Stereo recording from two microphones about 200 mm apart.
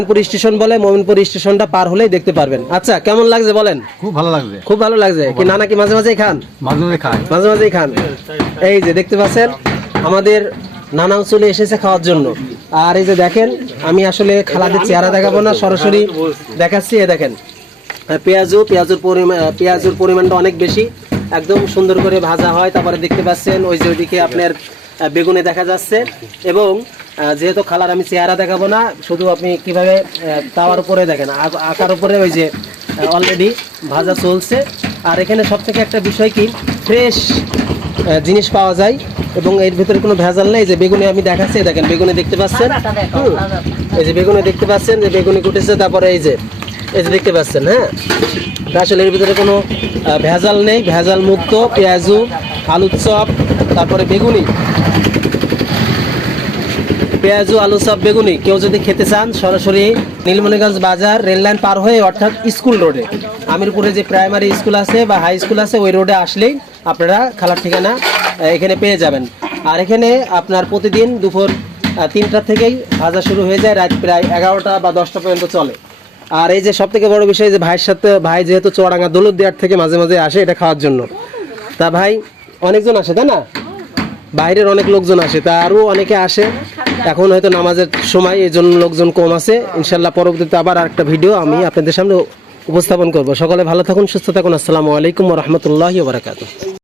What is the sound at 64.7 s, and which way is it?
Speech, 45° right (ahead or behind).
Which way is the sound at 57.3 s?
25° right (ahead or behind).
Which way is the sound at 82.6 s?
35° right (ahead or behind).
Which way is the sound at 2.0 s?
35° right (ahead or behind).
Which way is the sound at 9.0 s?
20° right (ahead or behind).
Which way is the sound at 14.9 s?
20° right (ahead or behind).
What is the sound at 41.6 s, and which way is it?
Speech, 15° right (ahead or behind).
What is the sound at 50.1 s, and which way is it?
Speech, 20° right (ahead or behind).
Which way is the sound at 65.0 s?
25° right (ahead or behind).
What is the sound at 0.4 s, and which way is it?
Speech, 10° right (ahead or behind).